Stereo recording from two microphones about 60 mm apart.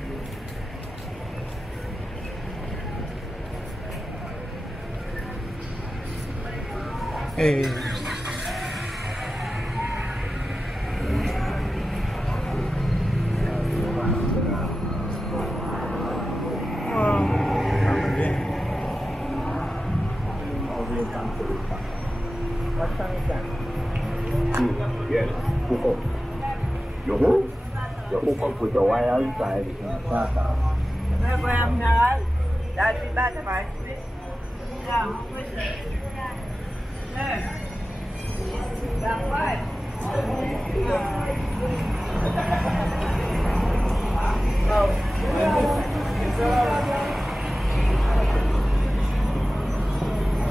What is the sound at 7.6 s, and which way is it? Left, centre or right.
Music, centre.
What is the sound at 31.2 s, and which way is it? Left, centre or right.
Speech, centre.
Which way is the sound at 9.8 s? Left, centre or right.
Centre.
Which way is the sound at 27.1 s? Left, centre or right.
Right.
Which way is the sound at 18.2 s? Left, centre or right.
Centre.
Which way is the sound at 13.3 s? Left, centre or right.
Centre.